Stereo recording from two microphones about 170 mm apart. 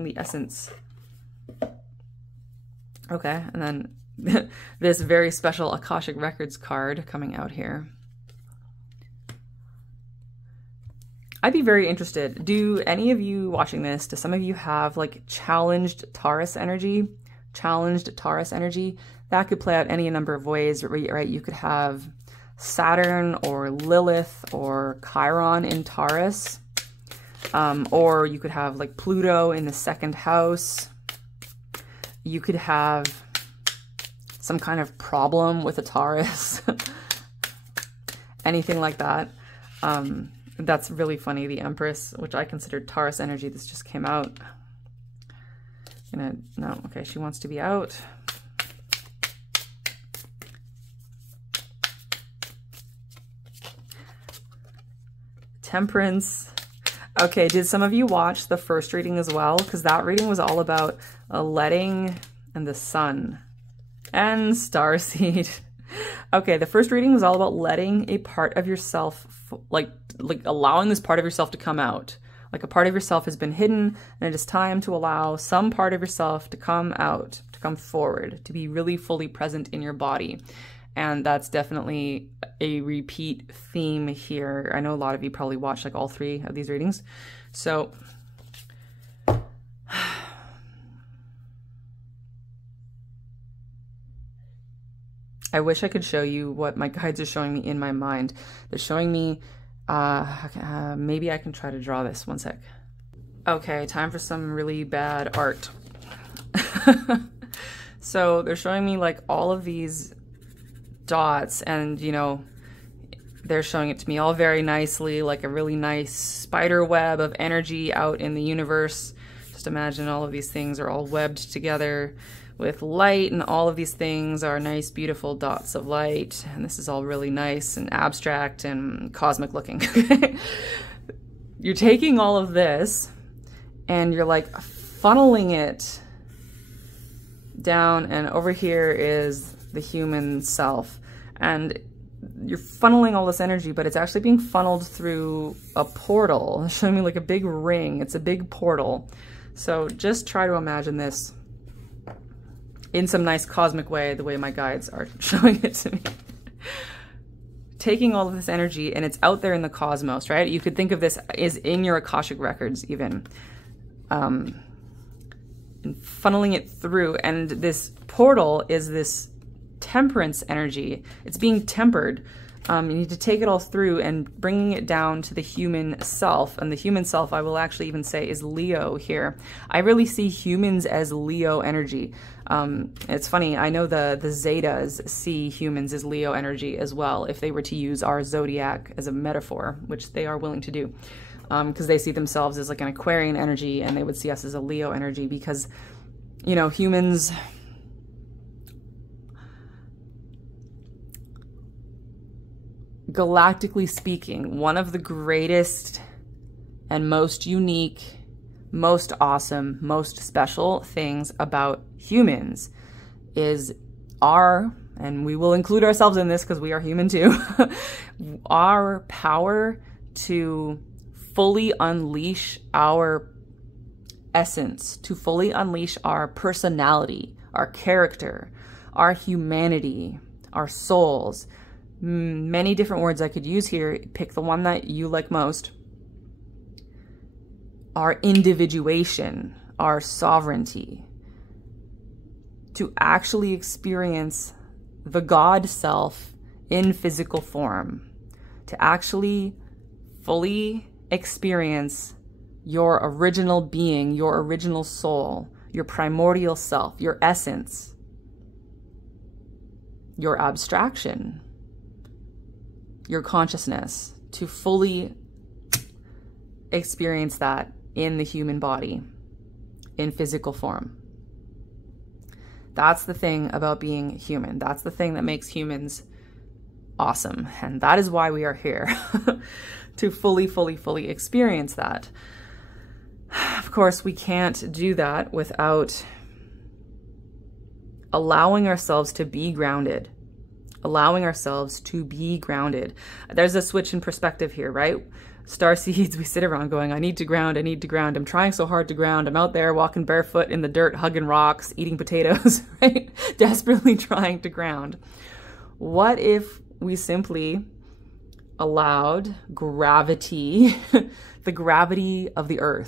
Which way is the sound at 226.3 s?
20° right (ahead or behind).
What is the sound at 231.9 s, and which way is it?
Speech, 5° right (ahead or behind).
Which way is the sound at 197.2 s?
35° right (ahead or behind).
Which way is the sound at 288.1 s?
15° right (ahead or behind).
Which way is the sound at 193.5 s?
35° left (ahead or behind).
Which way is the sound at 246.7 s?
15° right (ahead or behind).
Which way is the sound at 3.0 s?
15° right (ahead or behind).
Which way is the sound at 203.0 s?
20° right (ahead or behind).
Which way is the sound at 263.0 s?
25° right (ahead or behind).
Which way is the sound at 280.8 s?
Centre (ahead or behind).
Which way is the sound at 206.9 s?
30° right (ahead or behind).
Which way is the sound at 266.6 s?
20° right (ahead or behind).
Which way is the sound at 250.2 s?
Centre (ahead or behind).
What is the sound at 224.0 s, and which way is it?
Speech, 20° right (ahead or behind).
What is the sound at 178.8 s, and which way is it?
Speech, 10° right (ahead or behind).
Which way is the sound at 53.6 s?
Centre (ahead or behind).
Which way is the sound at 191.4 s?
25° left (ahead or behind).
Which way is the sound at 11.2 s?
10° right (ahead or behind).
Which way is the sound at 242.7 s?
15° right (ahead or behind).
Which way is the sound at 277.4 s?
15° right (ahead or behind).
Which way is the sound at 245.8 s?
30° right (ahead or behind).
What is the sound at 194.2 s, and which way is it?
Speech, 15° left (ahead or behind).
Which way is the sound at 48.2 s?
5° right (ahead or behind).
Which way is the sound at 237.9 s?
20° right (ahead or behind).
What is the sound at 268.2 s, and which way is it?
Speech, 20° right (ahead or behind).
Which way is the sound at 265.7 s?
20° right (ahead or behind).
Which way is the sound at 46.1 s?
15° right (ahead or behind).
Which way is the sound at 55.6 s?
10° right (ahead or behind).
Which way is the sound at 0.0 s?
15° left (ahead or behind).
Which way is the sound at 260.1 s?
25° right (ahead or behind).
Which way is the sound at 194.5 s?
5° right (ahead or behind).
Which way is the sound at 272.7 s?
20° right (ahead or behind).